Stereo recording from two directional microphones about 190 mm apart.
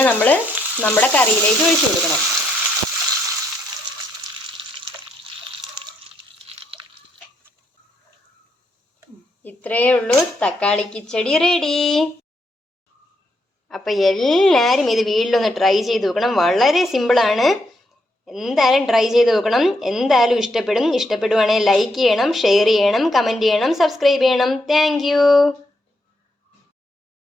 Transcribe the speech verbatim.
നമ്മൾ നമ്മുടെ കറിയിലേക്ക് ഒഴിച്ചു കൊടുക്കണം. ഇത്രയേ ഉള്ളൂ, തക്കാളി കിച്ചടി റെഡി. അപ്പം എല്ലാവരും ഇത് വീട്ടിലൊന്ന് ട്രൈ ചെയ്ത് നോക്കണം. വളരെ സിമ്പിളാണ്, എന്തായാലും ട്രൈ ചെയ്ത് നോക്കണം. എന്തായാലും ഇഷ്ടപ്പെടും. ഇഷ്ടപ്പെടുവാണെങ്കിൽ ലൈക്ക് ചെയ്യണം, ഷെയർ ചെയ്യണം, കമൻറ്റ് ചെയ്യണം, സബ്സ്ക്രൈബ് ചെയ്യണം. താങ്ക്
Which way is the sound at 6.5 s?
30° right (ahead or behind).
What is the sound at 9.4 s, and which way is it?
Speech, 10° left (ahead or behind).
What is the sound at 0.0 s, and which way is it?
Frying, 10° left (ahead or behind).